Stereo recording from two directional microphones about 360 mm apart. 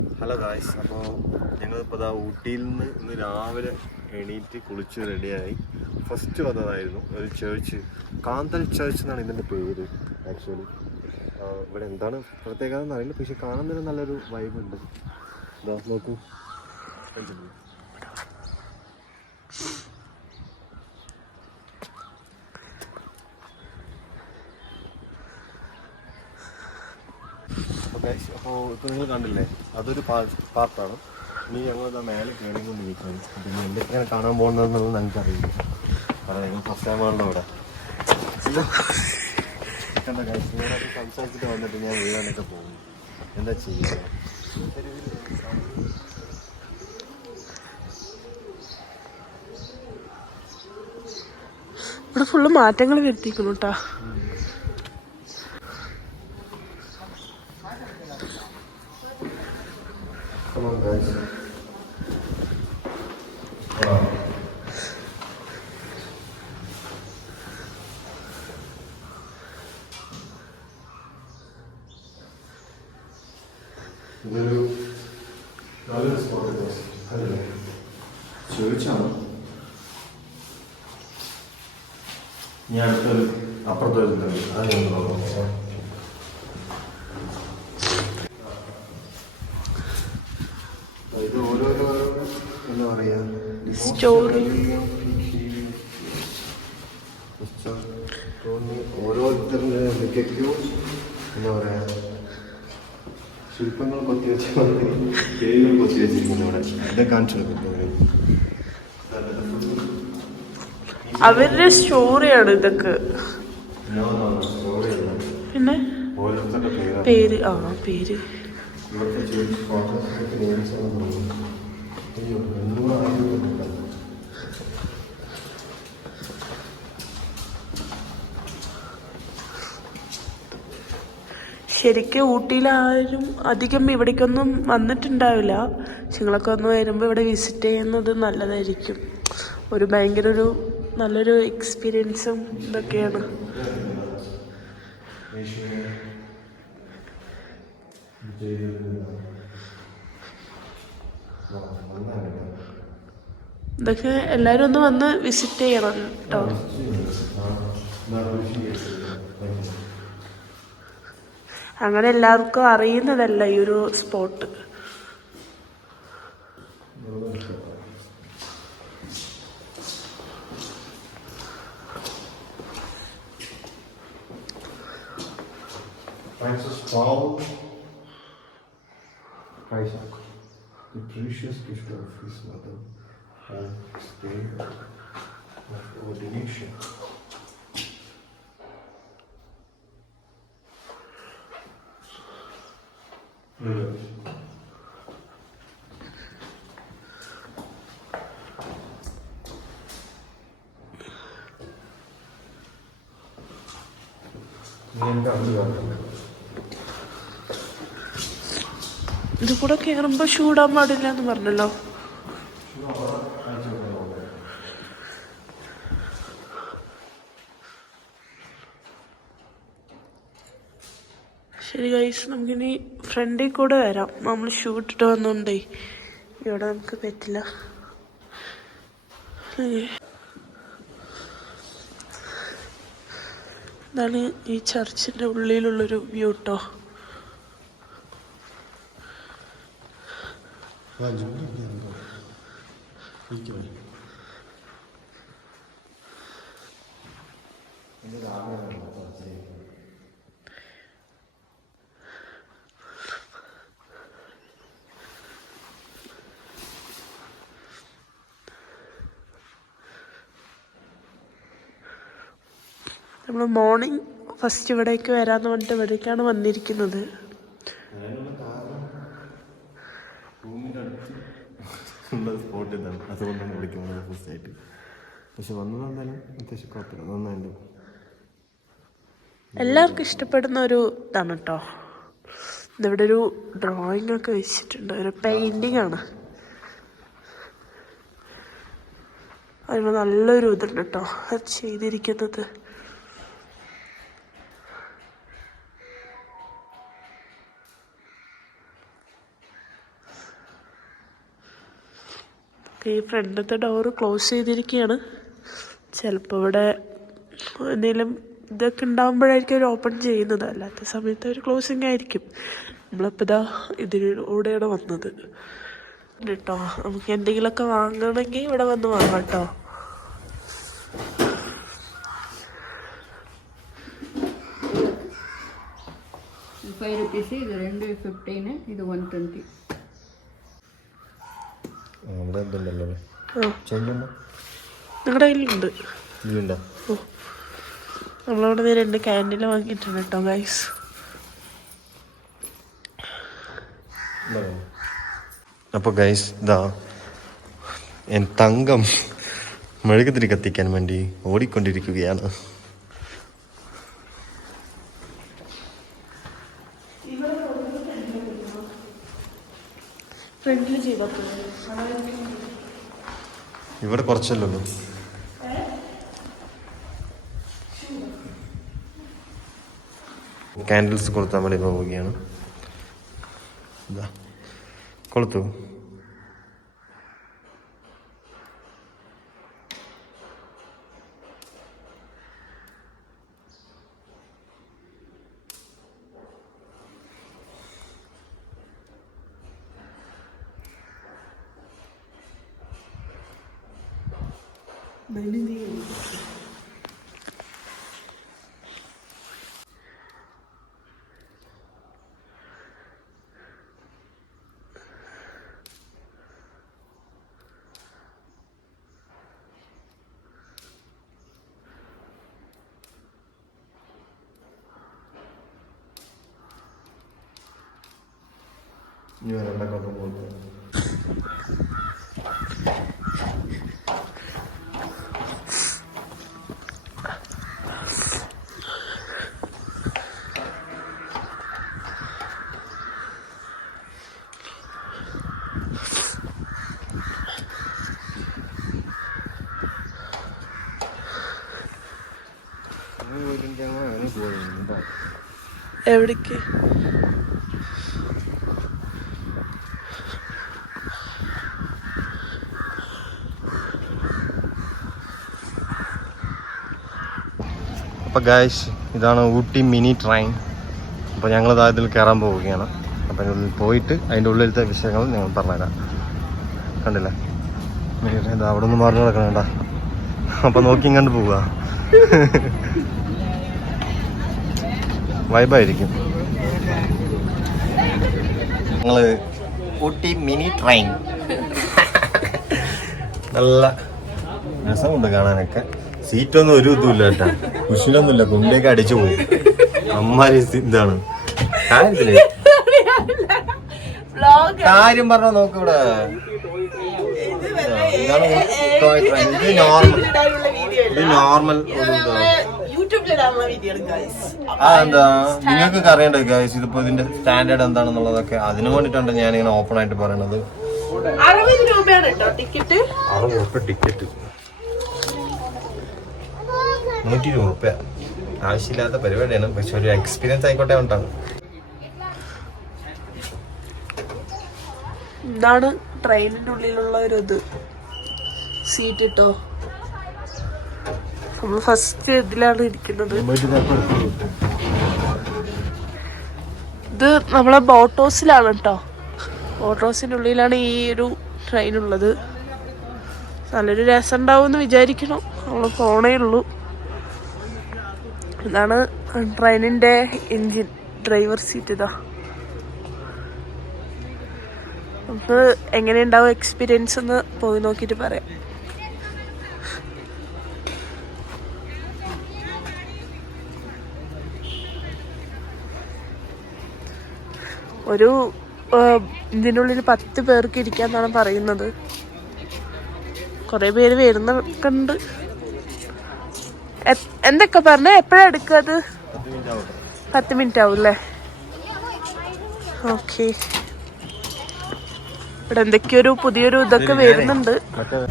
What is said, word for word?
Hello guys, അപ്പോൾ ഞങ്ങളിപ്പോൾ അതാ ഊട്ടിയിൽ നിന്ന് ഇന്ന് രാവിലെ എണീറ്റ് കുളിച്ച് റെഡിയായി ഫസ്റ്റ് വന്നതായിരുന്നു ഒരു ചേർച്ച്. കാന്തൽ ചേർച്ച് എന്നാണ് ഇതിൻ്റെ പേര്. ആക്ച്വലി ഇവിടെ എന്താണ് പ്രത്യേകത എന്നറിയില്ല, പക്ഷെ കാണുന്നതിന് നല്ലൊരു വൈബുണ്ട്. ഇതാ നോക്കൂ, അപ്പോൾ ഇപ്പോൾ നിങ്ങൾ കണ്ടില്ലേ, അതൊരു പാർട്ടാണ്. ഇനി ഞങ്ങളിതാ മേലെ കയറിക്കൊണ്ടിരിക്കുകയാണ്. പിന്നെ എന്തൊക്കെയാണ് കാണാൻ പോകുന്നതെന്നുള്ളത് ഞങ്ങൾക്കറിയില്ല, കാരണം ഞങ്ങൾ ഫസ്റ്റ് ടൈം ആണല്ലോ ഇവിടെ. കണ്ട കാഴ്ച ഞാനത് സംസാരിച്ചിട്ട് വന്നിട്ട് ഞാൻ വീഴാനൊക്കെ പോകുന്നു. എന്താ ചെയ്യുക? ഇവിടെ ഫുള്ള് മാറ്റങ്ങൾ വരുത്തിക്കുന്നു കേട്ടാ. ഇതൊരു നല്ലൊരു സ്പോട്ട് അല്ലേ? ചോദിച്ചാണ് ഞാൻ അടുത്തൊരു അപ്പുറത്തൊരു അത് ഞാൻ നോക്കാം. ഇത് ഓരോരോ എന്താ പറയാ സ്റ്റോറി, ഓരോരുത്തരുടെ എന്തൊക്കെയോ എന്താ പറയാ ശില്പങ്ങൾ കൊത്തി വെച്ച പേരുകൾ കൊത്തി വെച്ചിരിക്കുന്നു ഇവിടെ. ഇതൊക്കെ കാണിച്ചു കൊടുക്കുന്നത് അവരുടെ സ്റ്റോറിയാണ് ഇതൊക്കെ. പിന്നെ ഓരോരുത്തരുടെ പേര് ആ പേര് ശരിക്കും ഊട്ടിയിലാരും അധികം ഇവിടേക്കൊന്നും വന്നിട്ടുണ്ടാവില്ല. നിങ്ങളൊക്കെ ഒന്ന് വരുമ്പോൾ ഇവിടെ വിസിറ്റ് ചെയ്യുന്നത് നല്ലതായിരിക്കും. ഒരു ഭയങ്കര ഒരു നല്ലൊരു എക്സ്പീരിയൻസും ഇതൊക്കെയാണ്. ഇതൊക്കെ എല്ലാവരും ഒന്ന് വന്ന് വിസിറ്റ് ചെയ്യണം കേട്ടോ. അങ്ങനെ എല്ലാവർക്കും അറിയുന്നതല്ല ഈ ഒരു spot. Francis Paul, Isaac, the precious gift of his mother, and stay of ordination. Mm. ഇത് കൂടെ കയറുമ്പോ ചൂടാൻ പാടില്ല എന്ന് പറഞ്ഞല്ലോ. ശരി ഗൈസ്, നമുക്കിനി ഫ്രണ്ടിൽ കൂടെ വരാം. നമ്മൾ ഷൂ ഇട്ടിട്ട് വന്നോണ്ടേ ഇവിടെ നമുക്ക് പറ്റില്ല. ഇതാണ് ഈ ചർച്ചിൻ്റെ ഉള്ളിലുള്ളൊരു വ്യൂ കേട്ടോ. നമ്മൾ മോർണിംഗ് ഫസ്റ്റ് ഇവിടേക്ക് വരാമെന്ന് പറഞ്ഞിട്ട് ഇവിടേക്കാണ് വന്നിരിക്കുന്നത്. സ്പോട്ട് ഇതാണ്, അതുകൊണ്ടാണ് വിളിക്കുന്നത് ഫസ്റ്റ് ആയിട്ട്. പക്ഷെ വന്നത് എന്തായാലും അത്യാവശ്യം കുഴപ്പമില്ല, നന്നായിട്ട് എല്ലാവർക്കും ഇഷ്ടപ്പെടുന്ന ഒരു ഇതാണ് കേട്ടോ. ഇവിടെ ഒരു ഡ്രോയിങ് ഒക്കെ വെച്ചിട്ടുണ്ട്, ഒരു പെയിൻറ്റിങ് ആണ്. അതിന് നല്ലൊരു ഇതുണ്ട് കേട്ടോ അത് ചെയ്തിരിക്കുന്നത്. ഈ ഫ്രണ്ടത്തെ ഡോറ് ക്ലോസ് ചെയ്തിരിക്കുകയാണ്. ചിലപ്പോൾ ഇവിടെ എന്തെങ്കിലും ഇതൊക്കെ ഉണ്ടാകുമ്പോഴായിരിക്കും അവർ ഓപ്പൺ ചെയ്യുന്നത്, അല്ലാത്ത സമയത്ത് ഒരു ക്ലോസിങ് ആയിരിക്കും. നമ്മളിപ്പോൾ ഇതാ ഇതിലൂടെയാണ് വന്നത് കേട്ടോ. നമുക്ക് എന്തെങ്കിലുമൊക്കെ വാങ്ങണമെങ്കിൽ ഇവിടെ വന്ന് വാങ്ങാം കേട്ടോ. ഫൈവ് റുപ്പീസ് ഇത് രണ്ട് ഫിഫ്റ്റീന് ഇത് വൺ ട്വൻറ്റി. നിങ്ങളുടെ കയ്യിലുണ്ട്? നമ്മളവിടെ നിന്ന് രണ്ട് ക്യാൻഡിൽ വാങ്ങിയിട്ടുണ്ട് കേട്ടോ ഗൈസ്. അപ്പോൾ ഗൈസ് ഇതാ എൻ തങ്കം മെഴുകുതിരി കത്തിക്കാൻ വേണ്ടി ഓടിക്കൊണ്ടിരിക്കുകയാണ്. ഇവിടെ കുറച്ചല്ലോ. ക്യാൻഡിൽസ് കൊളുത്താൻ വേണ്ടി പോവുകയാണ്. ഇതാ കൊളുത്തു. എവിടേക്ക്? അപ്പോൾ ഗായ്സ് ഇതാണ് ഊട്ടി മിനി ട്രെയിൻ. അപ്പോൾ ഞങ്ങൾ ഇതിൽ കയറാൻ പോവുകയാണ്. അപ്പം അതിൻ്റെ ഉള്ളിൽ പോയിട്ട് അതിൻ്റെ ഉള്ളിലത്തെ വിഷയങ്ങൾ ഞങ്ങൾ പറഞ്ഞുതരാം. കണ്ടില്ലേ ഇത് അവിടെ നിന്ന് മാറി നടക്കണേണ്ട. അപ്പം നോക്കി കണ്ട് പോവുക, വൈബായിരിക്കും. ഞങ്ങൾ ഊട്ടി മിനി ട്രെയിൻ നല്ല രസമുണ്ട് കാണാനൊക്കെ. സീറ്റൊന്നും ഒരു ഇതുമില്ല കേട്ടാ, കുഷിനൊന്നുമില്ല, കുണ്ടൊക്കെ അടിച്ചു പോകും. അമ്മാരി ഇതാണ് കാര്യത്തില്. കാര്യം പറഞ്ഞാ നോക്ക്, ഇവിടെ ഇതാണ് ടോയ് ട്രെയിൻ. ഇത് നോർമൽ ഇത് നോർമൽ ആ എന്താ നിങ്ങൾക്കൊക്കെ അറിയണ്ടേ ഗൈസ്, ഇതിപ്പോ ഇതിന്റെ സ്റ്റാൻഡേർഡ് എന്താണെന്നുള്ളതൊക്കെ. അതിനു വേണ്ടിയിട്ടാണ് ഞാനിങ്ങനെ ഓപ്പൺ ആയിട്ട് പറയണത്. അറുപത് രൂപയാണ് കേട്ടോ ടിക്കറ്റ്. അറുപത് രൂപ ടിക്കറ്റ്, നൂറ്റി ഇരുപത് റുപ്യ. ആവശ്യമില്ലാത്ത പരിപാടിയാണ്, പക്ഷെ ഒരു എക്സ്പീരിയൻസ് ആയിക്കോട്ടെ കൊണ്ടാണ്. ഇതാണ് ട്രെയിനിന്റെ ഉള്ളിലുള്ള ഒരു ഇത് സീറ്റ് ഇട്ടോ. നമ്മൾ ഫസ്റ്റ് ഇതിലാണ് ഇരിക്കുന്നത്. ഇത് നമ്മളെ ബോട്ട് ഹൗസിലാണ് കേട്ടോ. ബോട്ട് ഹൗസിന്റെ ഉള്ളിലാണ് ഈ ഒരു ട്രെയിൻ ഉള്ളത്. നല്ലൊരു രസം ഉണ്ടാവും എന്ന് വിചാരിക്കണം. നമ്മൾ പോണേ ഉള്ളൂ. ഇതാണ് ട്രെയിനിന്റെ എൻജിൻ, ഡ്രൈവർ സീറ്റ്. ഇതാ നമുക്ക് എങ്ങനെയുണ്ടാവും എക്സ്പീരിയൻസ് എന്ന് പോയി നോക്കിയിട്ട് പറയാം. ഒരു ഇതിൻ്റെ ഉള്ളിൽ പത്ത് പേർക്ക് ഇരിക്കാന്നാണ് പറയുന്നത്. കുറെ പേര് വരുന്നൊക്കെ ഉണ്ട്. എന്തൊക്കെ പറഞ്ഞ എപ്പോഴാ എടുക്കുക? അത് പത്ത് മിനിറ്റ് ആവും അല്ലേ? ഓക്കെ. ഇവിടെ എന്തൊക്കെയൊരു പുതിയൊരു ഇതൊക്കെ വരുന്നുണ്ട്.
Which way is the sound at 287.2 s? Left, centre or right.
Centre.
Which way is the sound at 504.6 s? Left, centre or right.
Centre.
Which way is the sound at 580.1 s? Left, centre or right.
Centre.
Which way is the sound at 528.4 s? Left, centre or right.
Centre.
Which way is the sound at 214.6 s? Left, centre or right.
Centre.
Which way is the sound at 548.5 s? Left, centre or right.
Centre.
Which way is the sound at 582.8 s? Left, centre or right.
Centre.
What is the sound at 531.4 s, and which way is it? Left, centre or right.
Speech, centre.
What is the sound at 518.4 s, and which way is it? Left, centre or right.
Speech, centre.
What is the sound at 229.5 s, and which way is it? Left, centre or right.
Speech, centre.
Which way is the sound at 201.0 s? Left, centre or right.
Centre.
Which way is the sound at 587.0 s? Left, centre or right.
Left.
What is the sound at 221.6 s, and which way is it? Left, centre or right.
Speech, centre.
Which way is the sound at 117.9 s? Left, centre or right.
Centre.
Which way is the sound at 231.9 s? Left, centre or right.
Centre.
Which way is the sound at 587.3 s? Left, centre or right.
Centre.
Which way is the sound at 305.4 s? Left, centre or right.
Centre.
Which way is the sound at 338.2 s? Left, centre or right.
Centre.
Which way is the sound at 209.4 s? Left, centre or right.
Centre.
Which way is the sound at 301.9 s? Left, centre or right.
Centre.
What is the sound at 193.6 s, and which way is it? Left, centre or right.
Speech, centre.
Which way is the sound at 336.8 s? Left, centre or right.
Centre.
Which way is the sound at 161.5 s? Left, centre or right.
Centre.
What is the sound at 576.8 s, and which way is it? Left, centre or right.
Speech, centre.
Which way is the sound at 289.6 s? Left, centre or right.
Centre.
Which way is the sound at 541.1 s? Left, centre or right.
Centre.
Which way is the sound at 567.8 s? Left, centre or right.
Centre.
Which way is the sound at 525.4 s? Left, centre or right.
Centre.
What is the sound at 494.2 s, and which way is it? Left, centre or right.
Speech, centre.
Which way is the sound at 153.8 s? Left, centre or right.
Centre.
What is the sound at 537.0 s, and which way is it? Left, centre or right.
Speech, centre.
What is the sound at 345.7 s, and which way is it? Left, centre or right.
Speech, centre.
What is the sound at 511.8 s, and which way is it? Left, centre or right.
Speech, left.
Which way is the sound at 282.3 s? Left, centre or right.
Centre.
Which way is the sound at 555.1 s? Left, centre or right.
Centre.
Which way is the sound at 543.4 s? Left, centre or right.
Centre.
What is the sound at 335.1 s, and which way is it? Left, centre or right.
Speech, centre.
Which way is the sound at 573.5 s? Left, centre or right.
Centre.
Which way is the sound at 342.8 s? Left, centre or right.
Centre.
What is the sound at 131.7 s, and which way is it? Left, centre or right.
A woman's voice, centre.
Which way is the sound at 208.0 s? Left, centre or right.
Centre.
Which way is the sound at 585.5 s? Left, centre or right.
Centre.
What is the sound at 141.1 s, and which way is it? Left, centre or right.
Speech, centre.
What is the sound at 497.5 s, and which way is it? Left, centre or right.
Speech, centre.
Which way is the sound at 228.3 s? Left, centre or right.
Centre.